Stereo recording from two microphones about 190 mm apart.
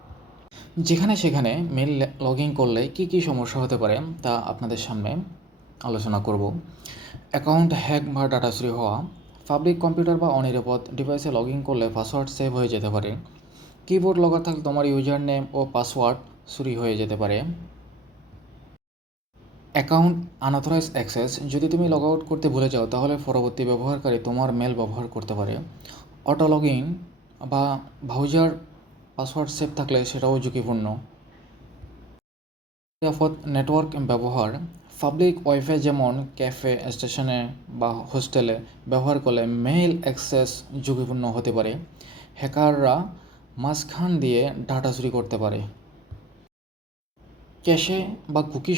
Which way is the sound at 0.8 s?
25° right (ahead or behind).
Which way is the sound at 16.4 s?
25° right (ahead or behind).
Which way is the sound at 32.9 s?
25° right (ahead or behind).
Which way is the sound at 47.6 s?
25° right (ahead or behind).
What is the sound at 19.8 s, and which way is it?
Speech, 30° right (ahead or behind).